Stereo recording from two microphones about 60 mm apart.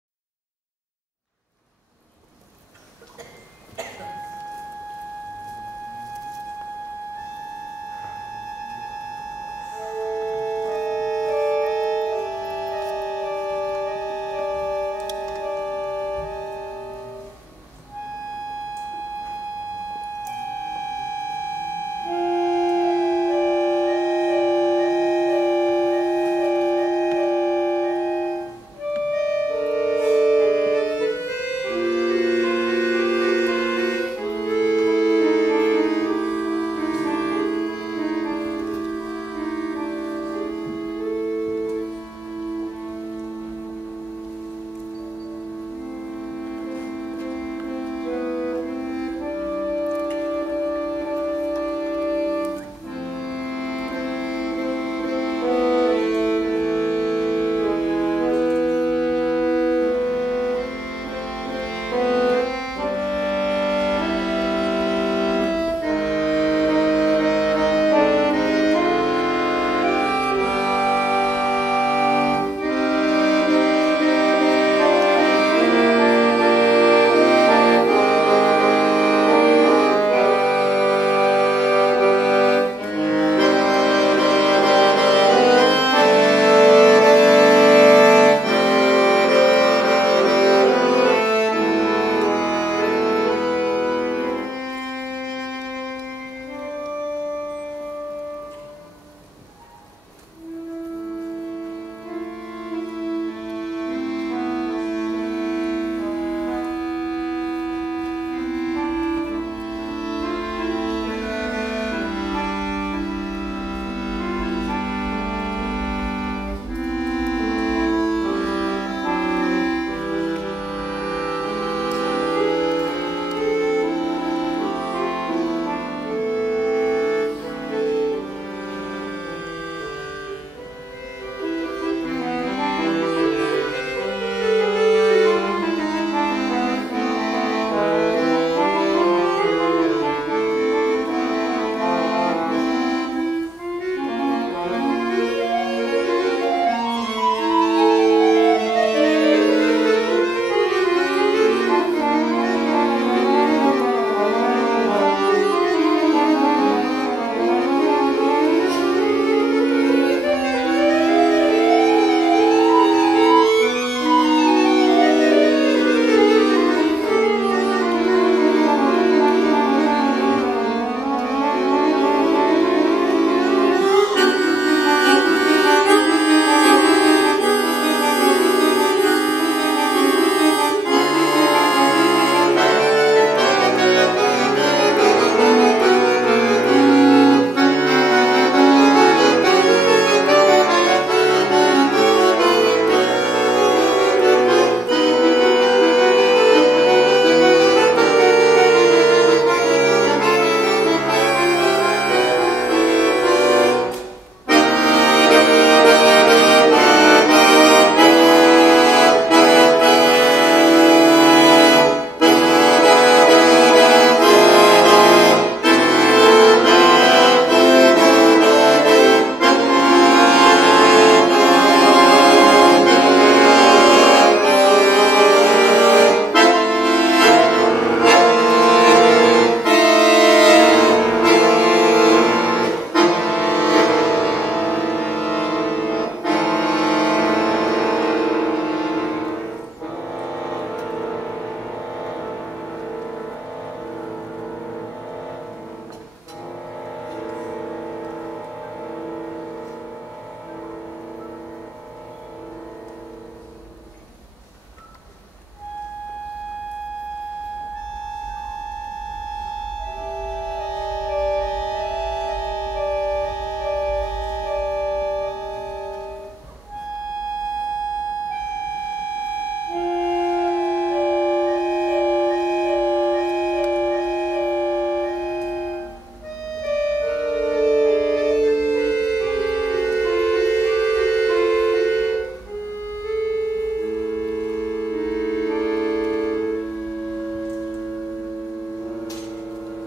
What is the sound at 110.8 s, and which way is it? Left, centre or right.
Music, centre.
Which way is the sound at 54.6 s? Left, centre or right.
Centre.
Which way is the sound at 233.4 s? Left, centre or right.
Left.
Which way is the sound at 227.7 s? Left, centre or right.
Centre.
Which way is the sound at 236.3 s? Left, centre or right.
Centre.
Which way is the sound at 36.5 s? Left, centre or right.
Left.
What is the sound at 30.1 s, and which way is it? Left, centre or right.
Music, centre.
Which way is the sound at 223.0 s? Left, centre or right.
Centre.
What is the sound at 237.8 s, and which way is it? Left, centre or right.
Music, centre.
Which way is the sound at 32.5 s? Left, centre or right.
Left.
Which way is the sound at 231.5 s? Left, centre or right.
Right.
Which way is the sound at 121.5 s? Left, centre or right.
Left.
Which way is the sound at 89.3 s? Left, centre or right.
Centre.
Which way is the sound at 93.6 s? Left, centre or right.
Centre.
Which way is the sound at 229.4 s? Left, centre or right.
Centre.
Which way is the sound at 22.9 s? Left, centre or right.
Left.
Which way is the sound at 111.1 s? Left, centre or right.
Centre.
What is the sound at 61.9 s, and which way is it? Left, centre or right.
Music, centre.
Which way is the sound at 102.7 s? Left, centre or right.
Centre.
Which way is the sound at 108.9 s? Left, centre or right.
Centre.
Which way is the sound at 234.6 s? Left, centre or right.
Left.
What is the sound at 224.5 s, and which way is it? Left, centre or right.
Music, left.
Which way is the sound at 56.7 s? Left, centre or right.
Left.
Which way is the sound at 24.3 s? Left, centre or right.
Left.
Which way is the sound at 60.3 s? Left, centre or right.
Centre.